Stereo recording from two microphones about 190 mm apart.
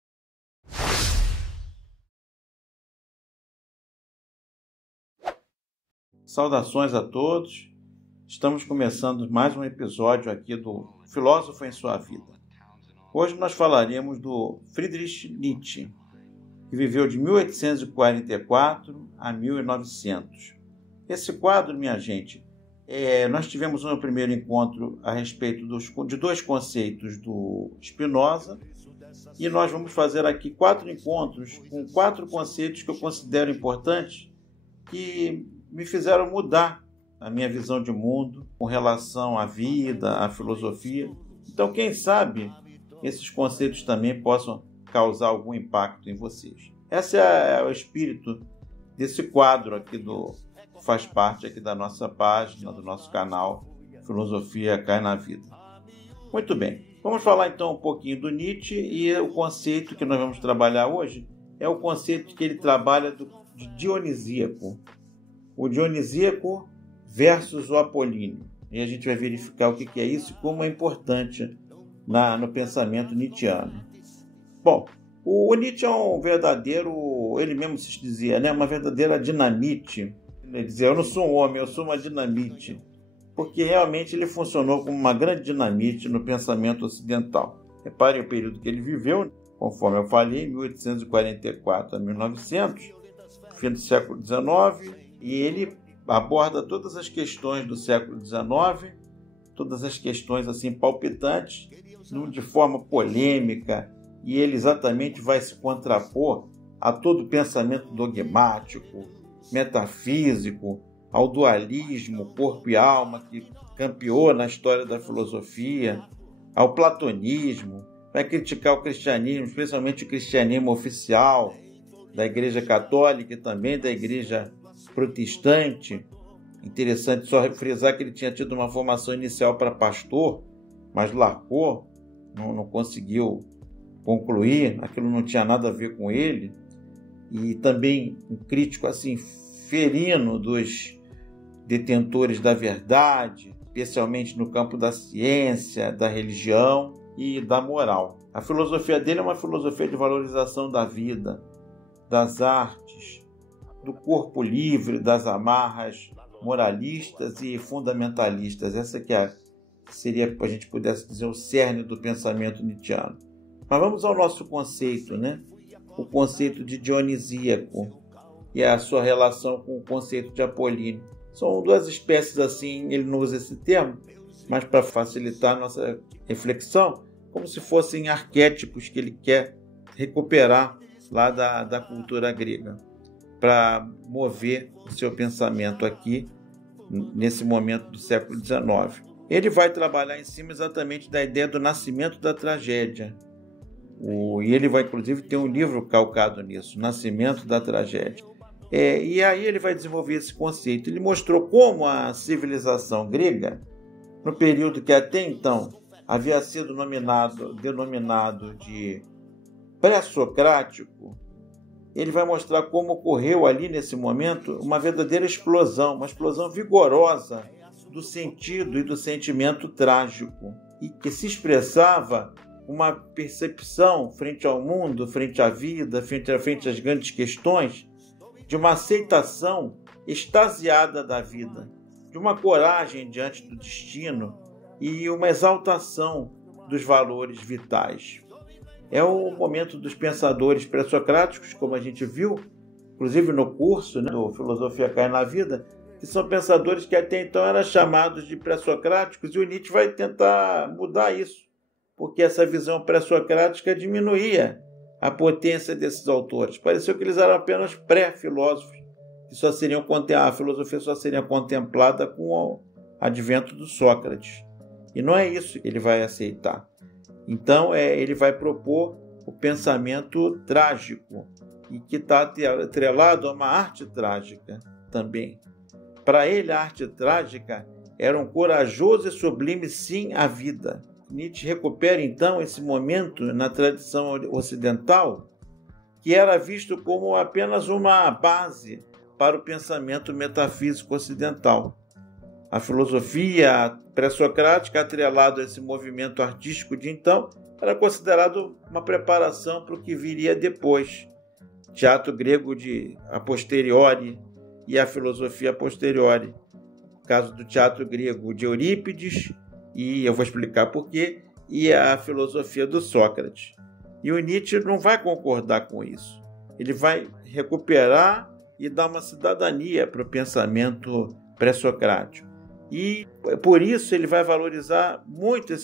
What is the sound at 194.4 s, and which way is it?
Speech, 60° right (ahead or behind).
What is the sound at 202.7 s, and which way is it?
Speech, 15° right (ahead or behind).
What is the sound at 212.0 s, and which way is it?
Speech, 35° right (ahead or behind).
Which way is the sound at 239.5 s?
35° right (ahead or behind).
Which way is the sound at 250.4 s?
45° right (ahead or behind).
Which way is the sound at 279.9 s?
35° right (ahead or behind).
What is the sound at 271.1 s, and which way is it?
Speech, 20° right (ahead or behind).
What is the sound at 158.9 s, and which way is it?
Speech, 45° right (ahead or behind).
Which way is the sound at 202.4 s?
45° right (ahead or behind).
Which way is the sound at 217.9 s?
35° right (ahead or behind).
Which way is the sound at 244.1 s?
25° right (ahead or behind).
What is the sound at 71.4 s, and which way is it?
Speech, 35° right (ahead or behind).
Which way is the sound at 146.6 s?
15° right (ahead or behind).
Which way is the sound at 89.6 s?
10° right (ahead or behind).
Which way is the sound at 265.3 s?
35° right (ahead or behind).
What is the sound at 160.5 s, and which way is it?
Speech, 20° right (ahead or behind).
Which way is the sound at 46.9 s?
Centre (ahead or behind).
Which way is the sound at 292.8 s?
40° right (ahead or behind).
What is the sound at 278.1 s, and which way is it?
Speech, 40° right (ahead or behind).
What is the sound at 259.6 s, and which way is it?
Speech, 65° right (ahead or behind).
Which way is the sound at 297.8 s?
70° right (ahead or behind).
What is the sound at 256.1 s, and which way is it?
Speech, 65° right (ahead or behind).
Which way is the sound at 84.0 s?
15° right (ahead or behind).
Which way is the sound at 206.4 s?
40° right (ahead or behind).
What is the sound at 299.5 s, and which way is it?
Speech, 55° right (ahead or behind).